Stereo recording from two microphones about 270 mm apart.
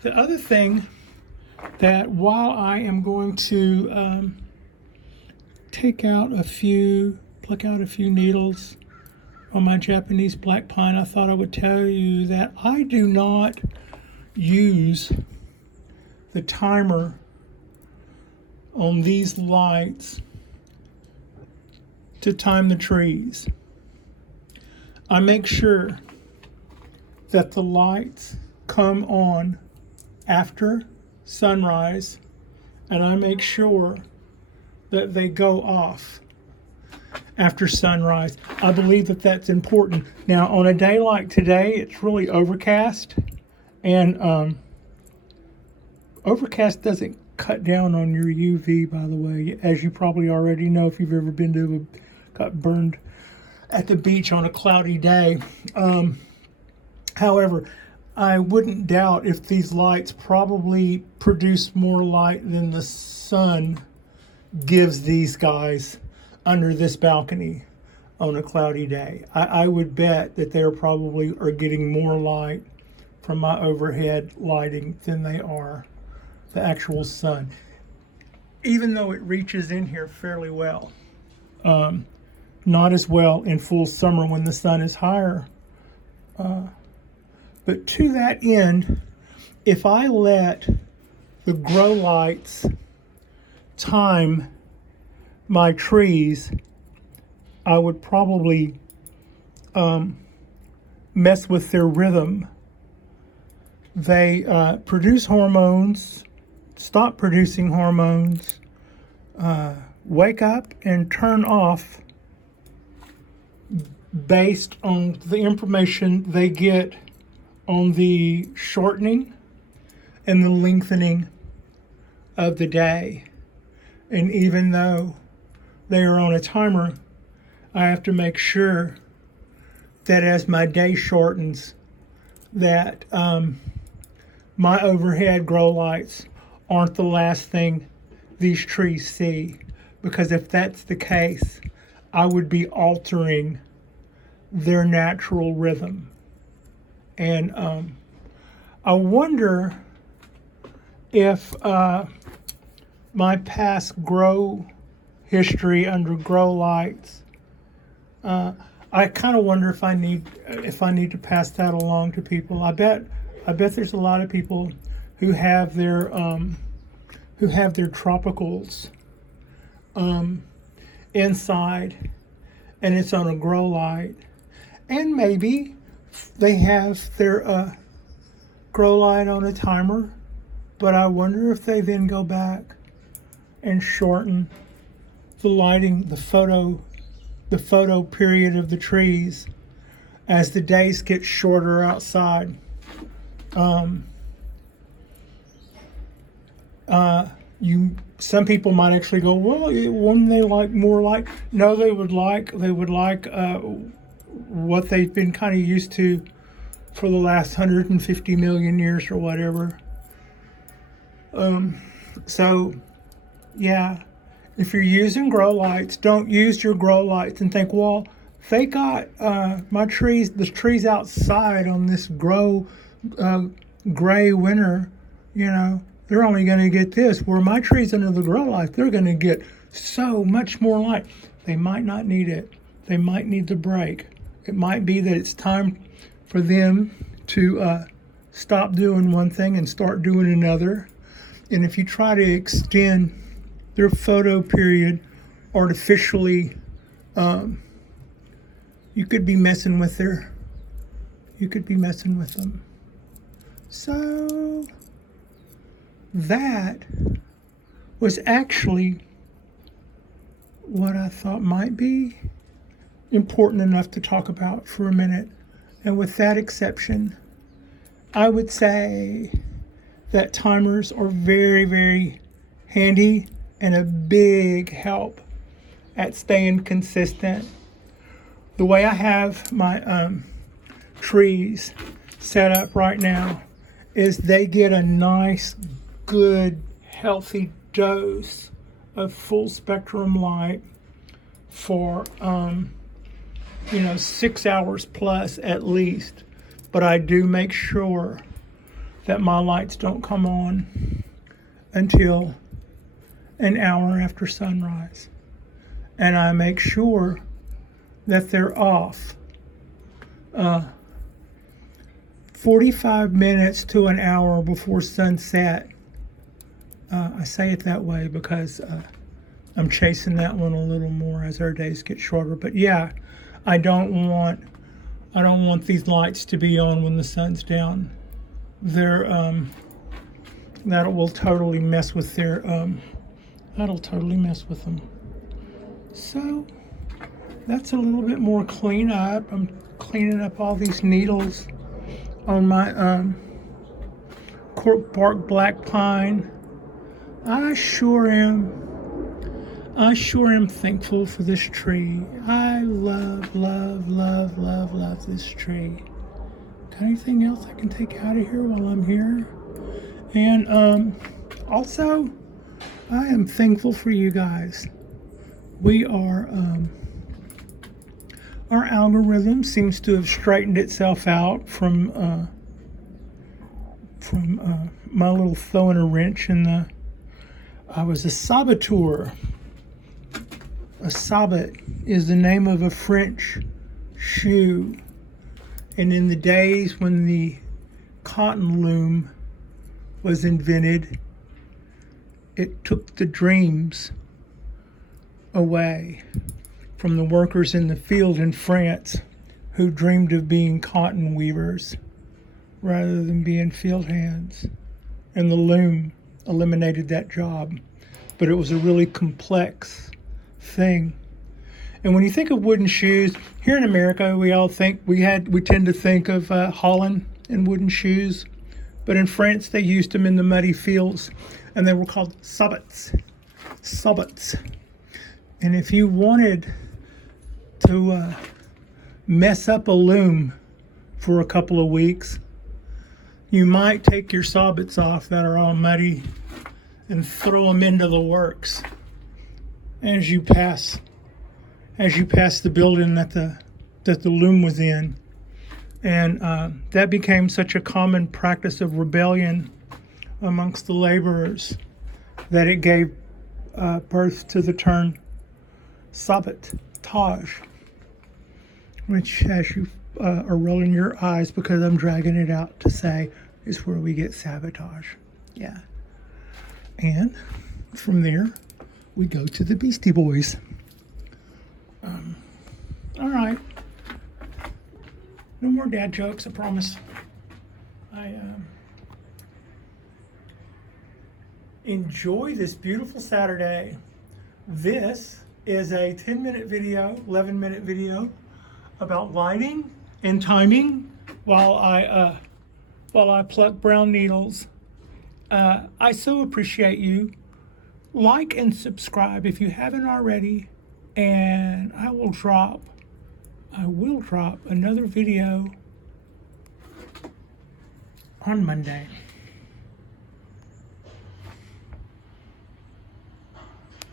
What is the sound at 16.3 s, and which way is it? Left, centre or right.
Speech, centre.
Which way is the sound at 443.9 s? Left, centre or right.
Centre.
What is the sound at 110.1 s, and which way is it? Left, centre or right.
Speech, centre.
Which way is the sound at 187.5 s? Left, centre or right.
Centre.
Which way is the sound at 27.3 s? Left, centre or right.
Centre.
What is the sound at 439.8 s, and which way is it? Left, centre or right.
Speech, centre.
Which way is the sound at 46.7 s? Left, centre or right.
Centre.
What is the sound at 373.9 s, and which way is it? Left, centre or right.
Speech, centre.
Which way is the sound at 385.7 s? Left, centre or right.
Centre.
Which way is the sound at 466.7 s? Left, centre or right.
Centre.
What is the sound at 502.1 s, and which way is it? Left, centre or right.
Speech, right.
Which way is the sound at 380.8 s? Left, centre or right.
Centre.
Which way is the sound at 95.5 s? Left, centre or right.
Centre.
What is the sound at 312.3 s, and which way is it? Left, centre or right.
Speech, centre.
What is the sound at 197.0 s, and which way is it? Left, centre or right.
Speech, centre.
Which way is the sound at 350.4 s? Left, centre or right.
Right.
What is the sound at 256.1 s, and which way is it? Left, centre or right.
Speech, centre.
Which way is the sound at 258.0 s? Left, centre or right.
Centre.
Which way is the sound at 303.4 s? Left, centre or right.
Centre.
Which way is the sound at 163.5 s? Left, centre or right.
Centre.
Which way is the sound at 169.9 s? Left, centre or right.
Centre.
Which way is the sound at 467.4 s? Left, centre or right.
Centre.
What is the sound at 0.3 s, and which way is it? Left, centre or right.
Speech, centre.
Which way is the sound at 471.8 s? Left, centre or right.
Centre.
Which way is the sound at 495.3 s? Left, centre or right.
Right.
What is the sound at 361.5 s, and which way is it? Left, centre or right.
Speech, centre.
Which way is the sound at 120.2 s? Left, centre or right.
Centre.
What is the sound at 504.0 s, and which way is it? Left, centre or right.
Speech, right.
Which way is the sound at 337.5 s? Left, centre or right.
Centre.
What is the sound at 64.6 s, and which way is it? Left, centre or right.
Speech, centre.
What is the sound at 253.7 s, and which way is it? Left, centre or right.
Speech, centre.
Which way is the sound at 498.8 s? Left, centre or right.
Right.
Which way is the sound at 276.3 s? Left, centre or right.
Centre.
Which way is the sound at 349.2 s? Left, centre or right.
Centre.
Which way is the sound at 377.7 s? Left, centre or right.
Centre.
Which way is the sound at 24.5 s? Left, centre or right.
Centre.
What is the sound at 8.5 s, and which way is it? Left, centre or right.
Speech, right.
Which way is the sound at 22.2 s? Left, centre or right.
Centre.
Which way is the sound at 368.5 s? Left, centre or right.
Centre.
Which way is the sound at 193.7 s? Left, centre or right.
Centre.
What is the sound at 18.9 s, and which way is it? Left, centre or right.
Speech, centre.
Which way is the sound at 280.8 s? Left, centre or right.
Centre.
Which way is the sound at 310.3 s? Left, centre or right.
Centre.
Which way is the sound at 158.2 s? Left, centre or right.
Centre.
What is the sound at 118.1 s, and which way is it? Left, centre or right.
Speech, centre.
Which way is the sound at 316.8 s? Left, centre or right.
Centre.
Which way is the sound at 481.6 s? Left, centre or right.
Centre.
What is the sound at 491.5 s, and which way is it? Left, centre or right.
Speech, right.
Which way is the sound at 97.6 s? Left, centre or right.
Centre.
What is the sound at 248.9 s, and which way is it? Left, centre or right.
Speech, centre.